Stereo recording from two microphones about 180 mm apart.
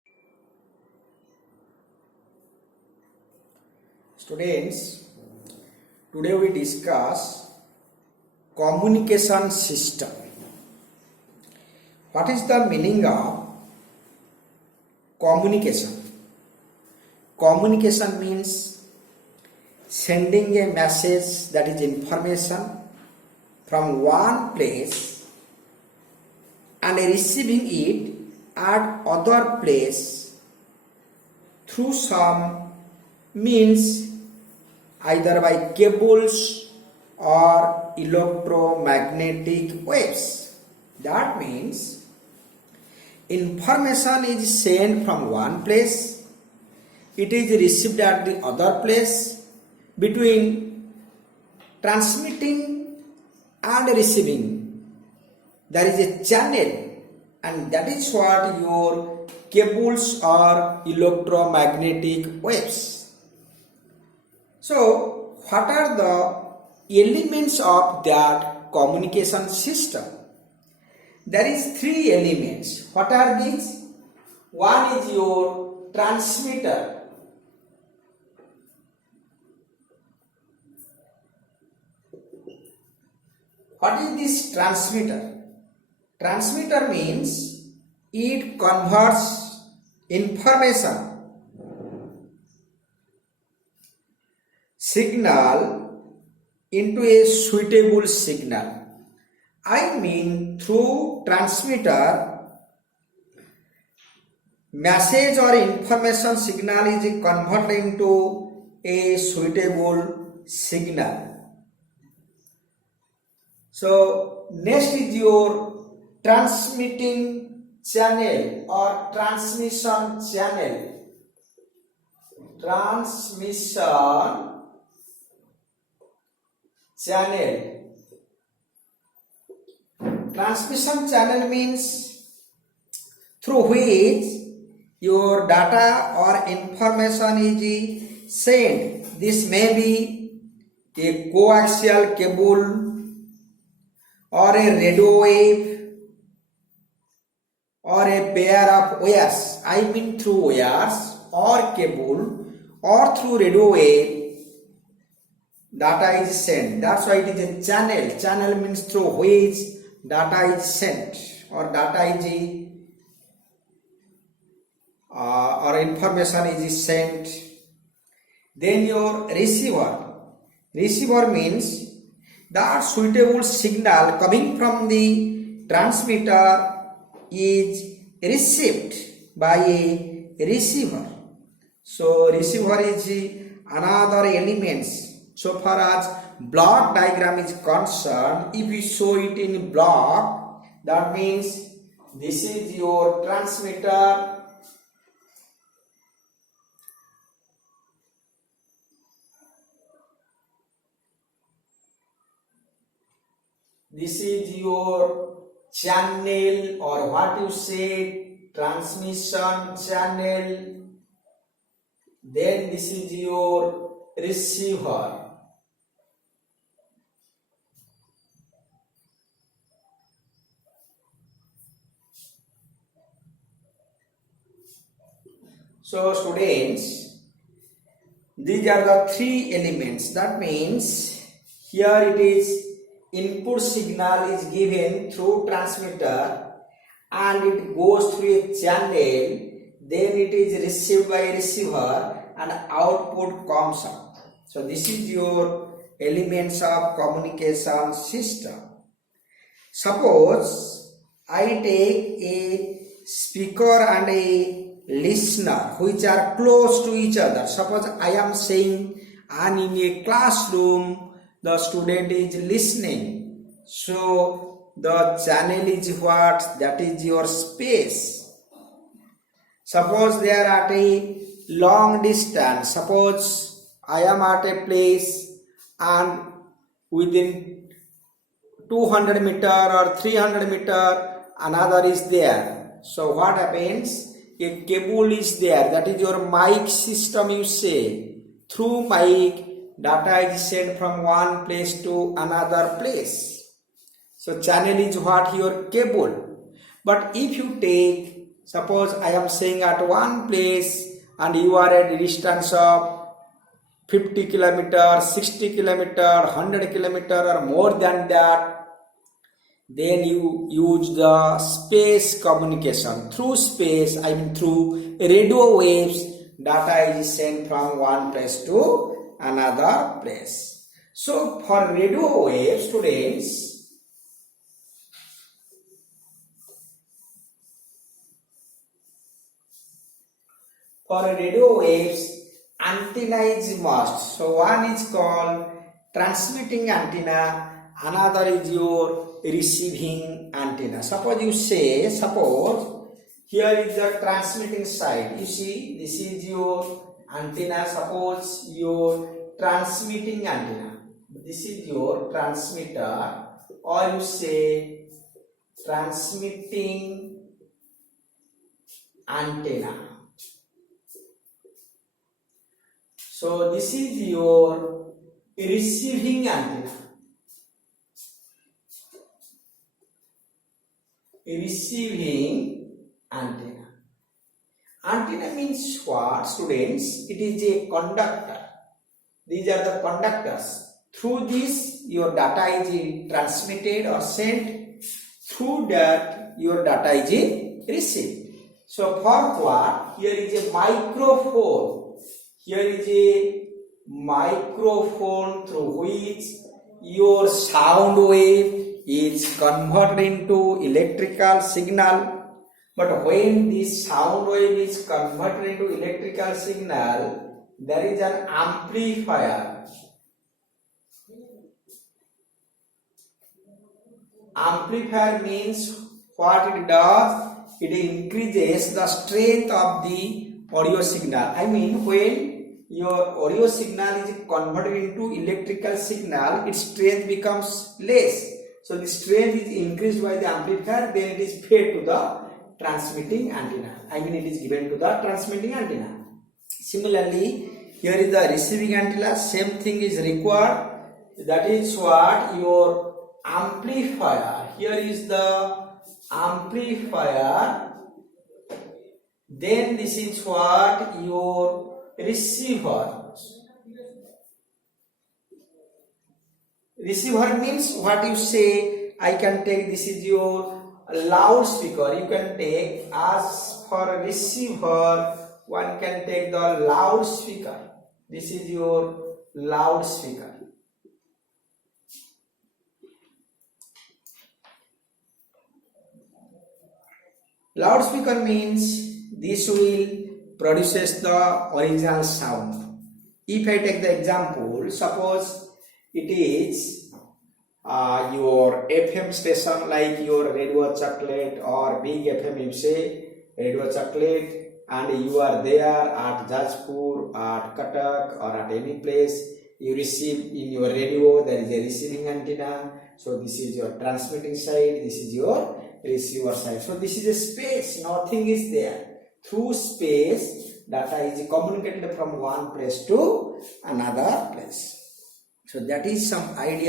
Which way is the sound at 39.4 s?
45° right (ahead or behind).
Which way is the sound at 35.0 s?
45° right (ahead or behind).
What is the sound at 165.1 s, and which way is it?
A man's voice, 60° right (ahead or behind).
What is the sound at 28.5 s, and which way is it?
A woman's voice, 45° right (ahead or behind).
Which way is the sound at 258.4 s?
65° right (ahead or behind).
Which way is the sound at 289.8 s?
40° right (ahead or behind).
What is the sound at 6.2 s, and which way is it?
A man's voice, 65° right (ahead or behind).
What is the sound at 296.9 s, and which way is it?
Speech, 40° right (ahead or behind).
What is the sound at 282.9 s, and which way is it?
Speech, 35° right (ahead or behind).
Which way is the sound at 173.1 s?
55° right (ahead or behind).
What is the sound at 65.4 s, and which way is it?
Speech, 50° right (ahead or behind).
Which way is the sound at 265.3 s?
60° right (ahead or behind).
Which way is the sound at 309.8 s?
35° right (ahead or behind).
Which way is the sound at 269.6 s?
55° right (ahead or behind).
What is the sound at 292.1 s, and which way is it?
Speech, 25° right (ahead or behind).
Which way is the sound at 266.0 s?
50° right (ahead or behind).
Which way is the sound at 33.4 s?
55° right (ahead or behind).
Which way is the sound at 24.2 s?
50° right (ahead or behind).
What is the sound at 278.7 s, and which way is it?
Speech, 30° right (ahead or behind).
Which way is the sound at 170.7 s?
60° right (ahead or behind).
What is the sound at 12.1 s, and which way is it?
A man's voice, 60° right (ahead or behind).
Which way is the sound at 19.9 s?
55° right (ahead or behind).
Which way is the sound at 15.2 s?
60° right (ahead or behind).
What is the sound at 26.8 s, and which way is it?
A woman's voice, 45° right (ahead or behind).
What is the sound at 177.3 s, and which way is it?
Speech, 60° right (ahead or behind).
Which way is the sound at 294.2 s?
40° right (ahead or behind).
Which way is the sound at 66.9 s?
40° right (ahead or behind).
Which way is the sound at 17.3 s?
50° right (ahead or behind).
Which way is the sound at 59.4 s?
50° right (ahead or behind).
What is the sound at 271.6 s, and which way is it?
Speech, 45° right (ahead or behind).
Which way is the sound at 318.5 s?
55° right (ahead or behind).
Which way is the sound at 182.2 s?
60° right (ahead or behind).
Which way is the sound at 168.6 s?
60° right (ahead or behind).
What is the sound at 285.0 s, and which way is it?
Speech, 35° right (ahead or behind).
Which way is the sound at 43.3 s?
50° right (ahead or behind).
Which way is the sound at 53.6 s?
40° right (ahead or behind).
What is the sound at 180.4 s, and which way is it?
A woman's voice, 50° right (ahead or behind).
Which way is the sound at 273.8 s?
25° right (ahead or behind).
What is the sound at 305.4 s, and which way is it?
A man's voice, 25° right (ahead or behind).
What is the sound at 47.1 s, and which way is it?
Speech, 50° right (ahead or behind).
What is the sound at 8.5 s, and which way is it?
A man's voice, 55° right (ahead or behind).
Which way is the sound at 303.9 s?
25° right (ahead or behind).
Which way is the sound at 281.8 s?
20° right (ahead or behind).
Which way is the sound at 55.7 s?
40° right (ahead or behind).